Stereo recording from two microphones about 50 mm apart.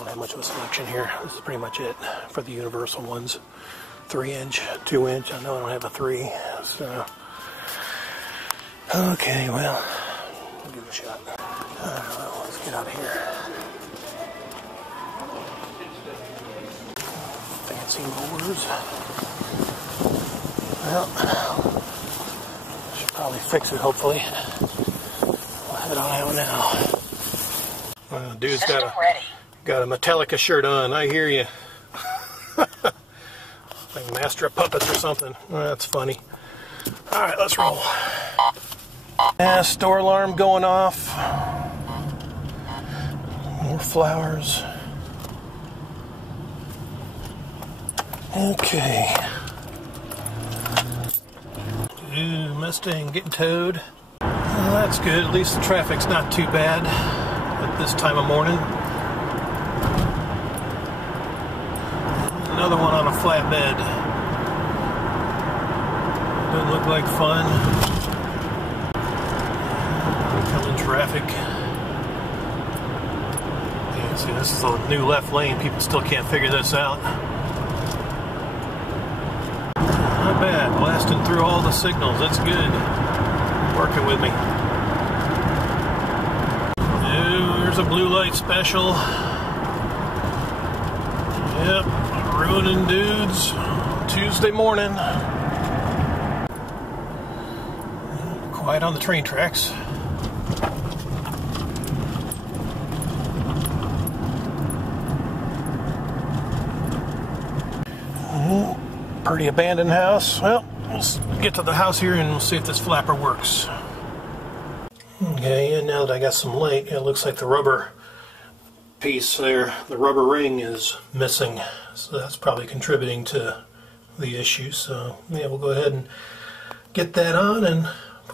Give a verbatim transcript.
Don't have much of a selection here. This is pretty much it for the universal ones. Three inch, two inch. I know I don't have a three, so okay. Well, we'll give it a shot. Uh, let's get out of here. Fancy mowers. Well, should probably fix it. Hopefully, we'll head on out now. Uh, dude's got a got a Metallica shirt on. I hear you. Like Master of Puppets or something. Well, that's funny. All right, let's roll. Yeah, store alarm going off. More flowers. Okay. Ooh, Mustang getting towed. Well, that's good. At least the traffic's not too bad at this time of morning. Another one on a flatbed. Doesn't look like fun. Coming traffic. Yeah, see, this is a new left lane. People still can't figure this out. Not bad. Blasting through all the signals. That's good. Working with me. Ooh, there's a blue light special. Yep. Ruining dudes Tuesday morning. Quiet on the train tracks. Pretty abandoned house. Well, let's get to the house here and we'll see if this flapper works. Okay, and now that I got some light, it looks like the rubber piece there, the rubber ring is missing, so that's probably contributing to the issue. So yeah, we'll go ahead and get that on and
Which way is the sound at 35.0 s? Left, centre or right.
Centre.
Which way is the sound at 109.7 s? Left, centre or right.
Right.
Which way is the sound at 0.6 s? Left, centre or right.
Right.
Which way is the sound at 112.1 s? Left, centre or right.
Left.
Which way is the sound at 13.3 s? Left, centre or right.
Centre.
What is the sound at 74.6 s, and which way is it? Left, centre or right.
Speech, left.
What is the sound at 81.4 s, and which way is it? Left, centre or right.
Speech, left.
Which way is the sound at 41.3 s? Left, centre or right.
Right.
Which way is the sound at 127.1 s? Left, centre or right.
Centre.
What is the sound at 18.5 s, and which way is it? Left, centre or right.
Speech, left.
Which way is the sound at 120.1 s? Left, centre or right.
Centre.